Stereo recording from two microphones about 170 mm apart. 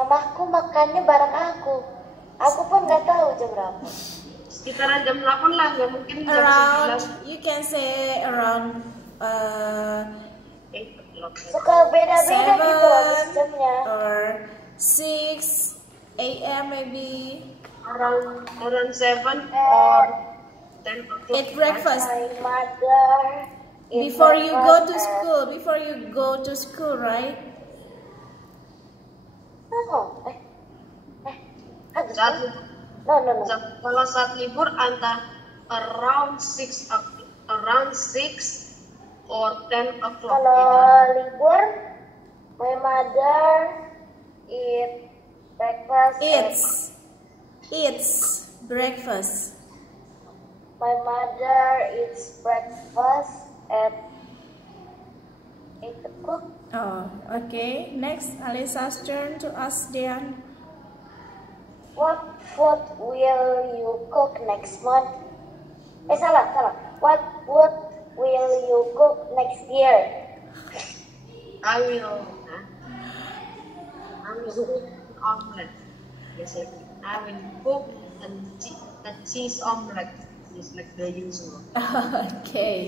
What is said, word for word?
Mamaku makannya bareng aku. Aku pun nggak tahu jam berapa. Sekitaran jam delapan lah, nggak mungkin jam sembilan. You can say around uh, suka beda-beda gitu jamnya. Or six a m maybe. Around around seven or ten o'clock. Eat breakfast. Before you go to school, before you go to school, right? Oh, eh, eh, saat no, no, no. Kalau saat libur antara around six, around six or ten o'clock. Kalau libur, my mother eat breakfast. Eats, eats breakfast. My mother eats breakfast at eight o'clock. Oh, okay. Next, Alisa's turn to ask Dian. What food will you cook next month? Eh, salah, salah. What food will you cook next year? I will. Huh? I will cook omelette. Yes, I will cook a cheese omelette. It's like the usual. Okay.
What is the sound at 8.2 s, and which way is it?
Child singing, 20° left (ahead or behind).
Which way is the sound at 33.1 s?
Centre (ahead or behind).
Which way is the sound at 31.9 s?
Centre (ahead or behind).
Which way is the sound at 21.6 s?
25° left (ahead or behind).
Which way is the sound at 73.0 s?
20° left (ahead or behind).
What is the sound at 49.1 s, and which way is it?
A woman's voice, 25° left (ahead or behind).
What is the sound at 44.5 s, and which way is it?
Child singing, centre (ahead or behind).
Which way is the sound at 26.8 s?
20° left (ahead or behind).